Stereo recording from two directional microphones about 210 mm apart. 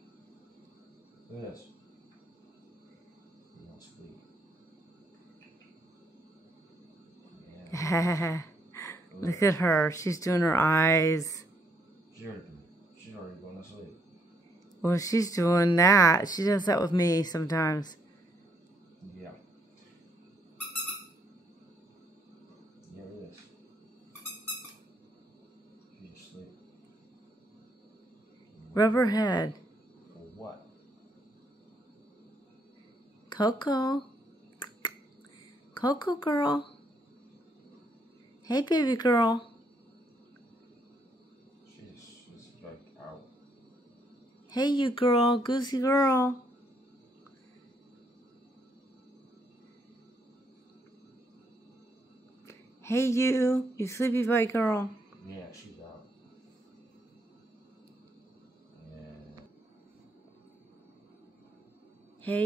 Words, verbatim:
Look at this. Must be. Yeah. Look at her. She's doing her eyes. She's already, she's already going to sleep. Well, she's doing that. She does that with me sometimes. Yeah. Yeah, it is. She's asleep. Rub her head. For what? Coco. Coco girl. Hey, baby girl. She's, she's like out. Hey, you girl. Goosey girl. Hey, you. You sleepy boy girl. Yeah, she's out. Yeah. Hey.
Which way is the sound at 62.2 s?
10° left (ahead or behind).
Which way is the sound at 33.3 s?
20° left (ahead or behind).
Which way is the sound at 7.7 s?
15° left (ahead or behind).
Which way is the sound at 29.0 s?
20° left (ahead or behind).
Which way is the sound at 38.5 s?
20° left (ahead or behind).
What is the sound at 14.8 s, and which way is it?
Speech, 15° left (ahead or behind).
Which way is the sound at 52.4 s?
15° left (ahead or behind).